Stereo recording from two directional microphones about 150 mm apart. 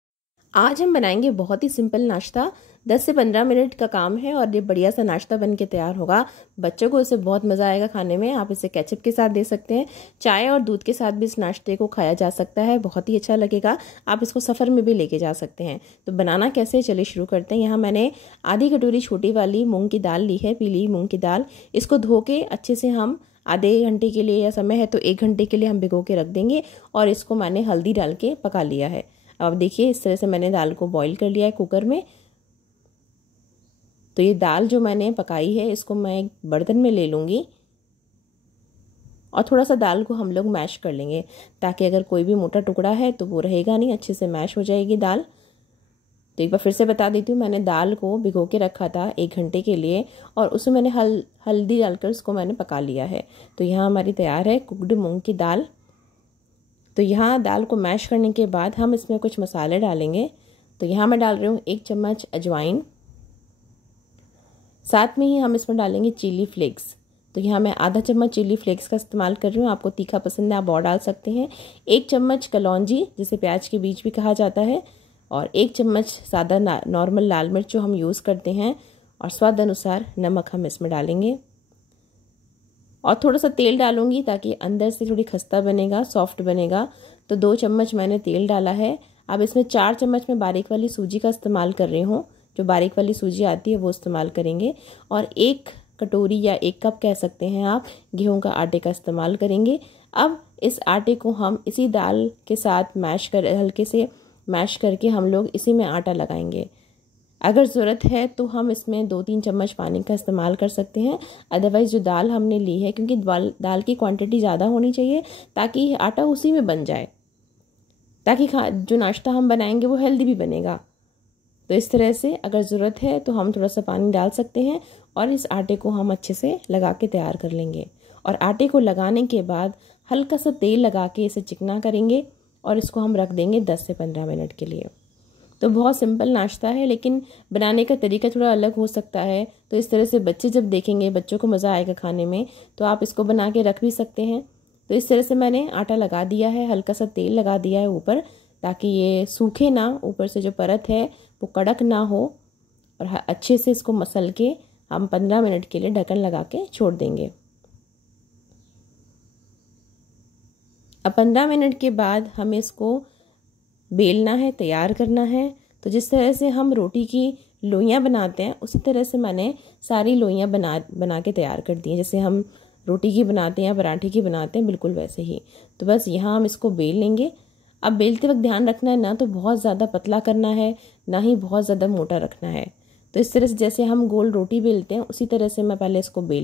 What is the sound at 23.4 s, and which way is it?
A woman's voice, 50° left (ahead or behind).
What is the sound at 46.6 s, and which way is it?
Speech, 35° left (ahead or behind).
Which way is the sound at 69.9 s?
40° left (ahead or behind).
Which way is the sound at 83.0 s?
35° left (ahead or behind).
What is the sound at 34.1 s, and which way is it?
A woman's voice, 40° left (ahead or behind).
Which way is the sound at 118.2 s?
45° left (ahead or behind).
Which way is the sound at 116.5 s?
35° left (ahead or behind).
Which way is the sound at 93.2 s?
40° left (ahead or behind).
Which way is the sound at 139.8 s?
35° left (ahead or behind).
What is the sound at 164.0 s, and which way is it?
A woman's voice, 45° left (ahead or behind).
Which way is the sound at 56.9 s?
45° left (ahead or behind).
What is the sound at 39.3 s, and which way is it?
A woman's voice, 35° left (ahead or behind).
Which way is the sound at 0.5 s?
60° left (ahead or behind).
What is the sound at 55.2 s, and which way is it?
Speech, 40° left (ahead or behind).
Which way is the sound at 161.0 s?
40° left (ahead or behind).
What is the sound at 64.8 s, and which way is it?
Speech, 35° left (ahead or behind).